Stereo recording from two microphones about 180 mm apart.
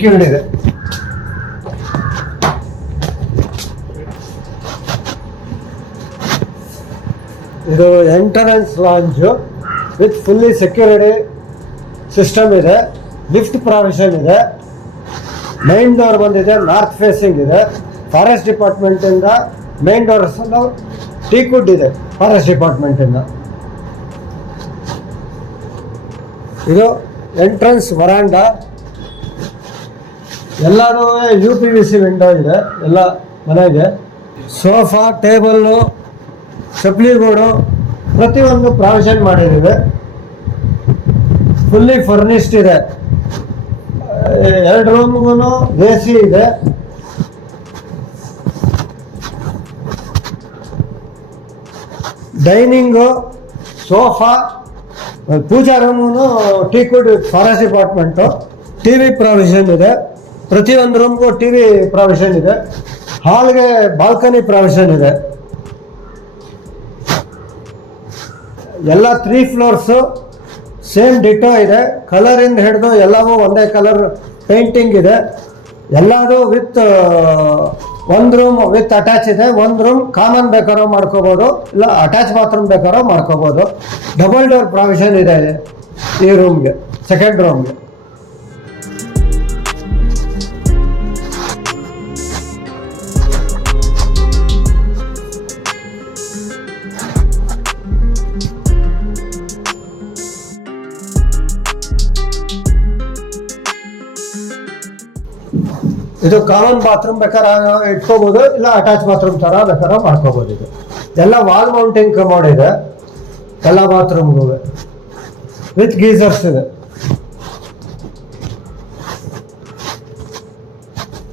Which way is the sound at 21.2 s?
35° left (ahead or behind).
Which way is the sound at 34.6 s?
60° left (ahead or behind).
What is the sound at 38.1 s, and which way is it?
A man's voice, 35° left (ahead or behind).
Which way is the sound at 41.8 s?
35° left (ahead or behind).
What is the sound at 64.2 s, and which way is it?
A man's voice, 55° left (ahead or behind).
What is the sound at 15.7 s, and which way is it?
A man's voice, 45° left (ahead or behind).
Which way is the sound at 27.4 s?
45° left (ahead or behind).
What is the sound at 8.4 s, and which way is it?
A man's voice, 35° left (ahead or behind).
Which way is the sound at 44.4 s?
35° left (ahead or behind).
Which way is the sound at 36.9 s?
65° left (ahead or behind).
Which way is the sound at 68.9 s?
40° left (ahead or behind).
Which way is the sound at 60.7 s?
60° left (ahead or behind).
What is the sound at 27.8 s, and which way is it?
A man's voice, 55° left (ahead or behind).